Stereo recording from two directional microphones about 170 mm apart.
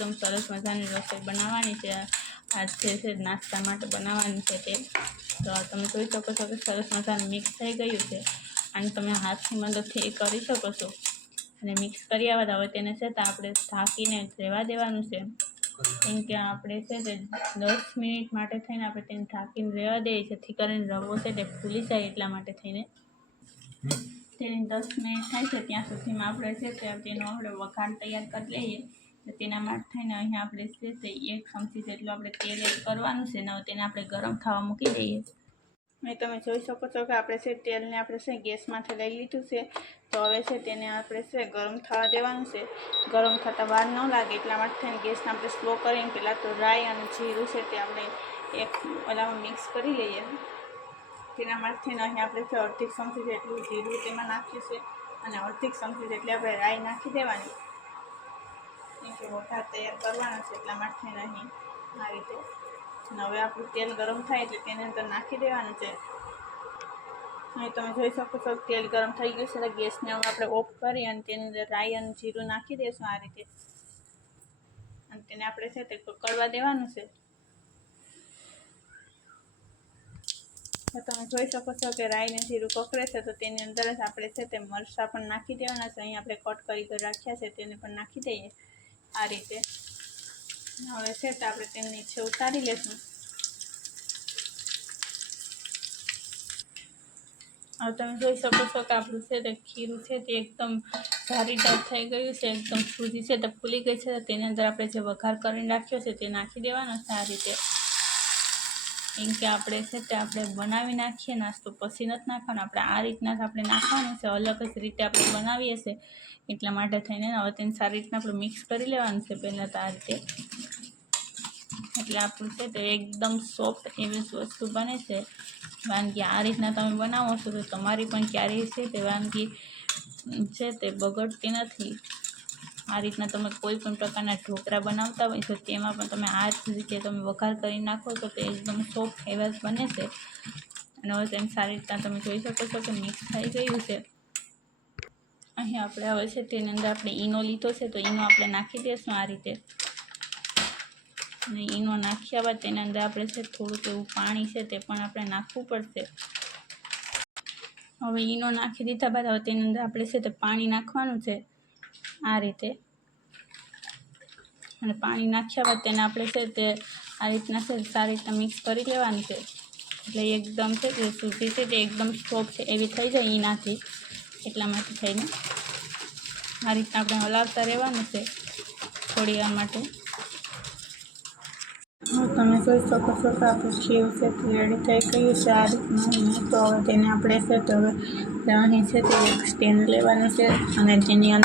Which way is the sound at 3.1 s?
40° left (ahead or behind).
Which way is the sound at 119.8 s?
35° right (ahead or behind).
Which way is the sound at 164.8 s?
25° right (ahead or behind).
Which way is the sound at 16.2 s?
40° left (ahead or behind).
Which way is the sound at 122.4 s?
30° right (ahead or behind).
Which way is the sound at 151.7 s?
30° right (ahead or behind).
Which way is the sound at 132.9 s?
30° right (ahead or behind).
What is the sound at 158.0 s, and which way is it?
A woman's voice, 30° right (ahead or behind).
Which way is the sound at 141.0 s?
30° right (ahead or behind).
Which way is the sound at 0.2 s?
40° left (ahead or behind).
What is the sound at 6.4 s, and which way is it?
Speech, 40° left (ahead or behind).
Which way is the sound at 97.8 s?
35° right (ahead or behind).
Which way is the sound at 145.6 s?
35° right (ahead or behind).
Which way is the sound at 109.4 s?
35° right (ahead or behind).